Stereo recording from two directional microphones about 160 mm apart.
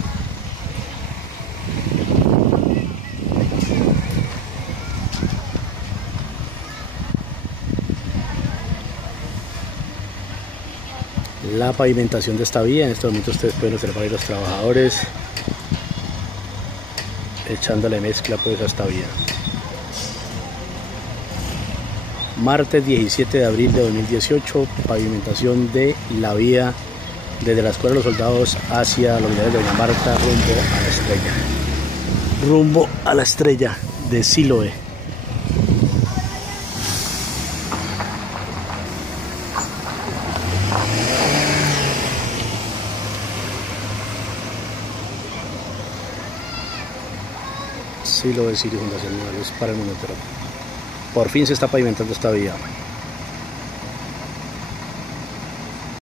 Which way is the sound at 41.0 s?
55° right (ahead or behind).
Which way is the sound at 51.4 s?
Centre (ahead or behind).